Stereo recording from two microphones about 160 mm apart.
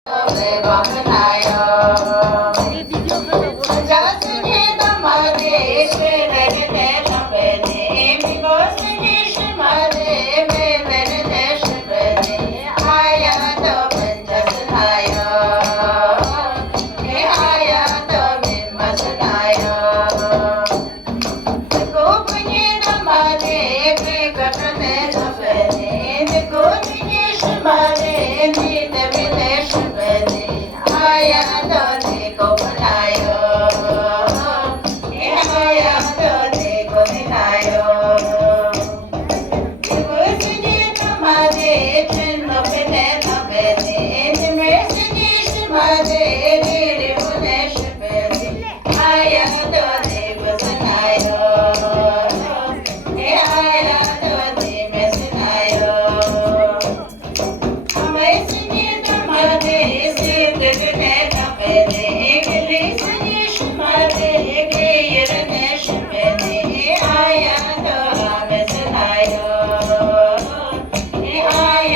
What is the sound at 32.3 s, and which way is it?
Music, 30° right (ahead or behind).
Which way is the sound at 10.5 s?
60° right (ahead or behind).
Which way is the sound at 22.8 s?
30° right (ahead or behind).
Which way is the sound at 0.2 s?
30° right (ahead or behind).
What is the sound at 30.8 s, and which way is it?
Child singing, 30° right (ahead or behind).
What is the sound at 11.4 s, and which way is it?
Music, 30° right (ahead or behind).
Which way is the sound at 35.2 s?
35° right (ahead or behind).